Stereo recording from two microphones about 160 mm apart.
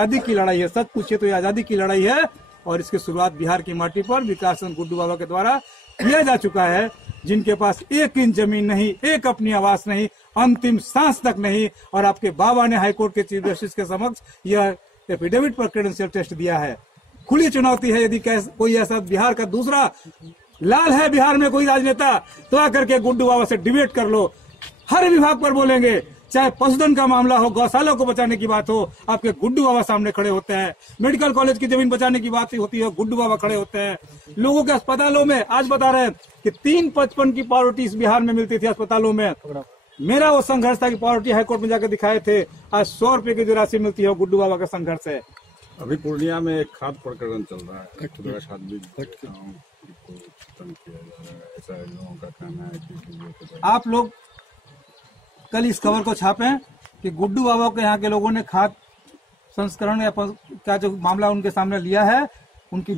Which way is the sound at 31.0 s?
20° left (ahead or behind).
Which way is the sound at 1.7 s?
20° left (ahead or behind).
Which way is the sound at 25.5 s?
60° left (ahead or behind).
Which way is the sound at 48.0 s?
90° left.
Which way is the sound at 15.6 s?
55° left (ahead or behind).